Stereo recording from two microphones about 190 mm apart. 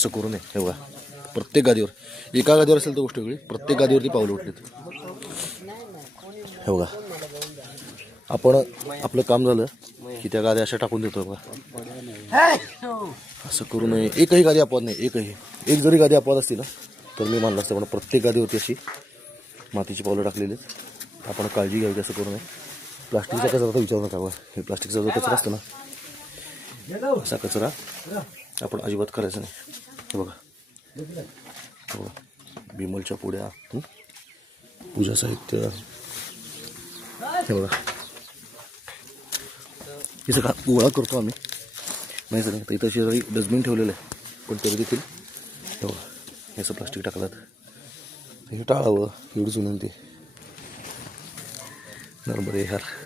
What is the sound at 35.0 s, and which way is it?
Speech, 25° right (ahead or behind).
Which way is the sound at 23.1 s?
10° right (ahead or behind).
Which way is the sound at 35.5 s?
20° right (ahead or behind).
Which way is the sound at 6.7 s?
20° right (ahead or behind).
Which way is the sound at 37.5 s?
10° right (ahead or behind).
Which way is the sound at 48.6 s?
20° right (ahead or behind).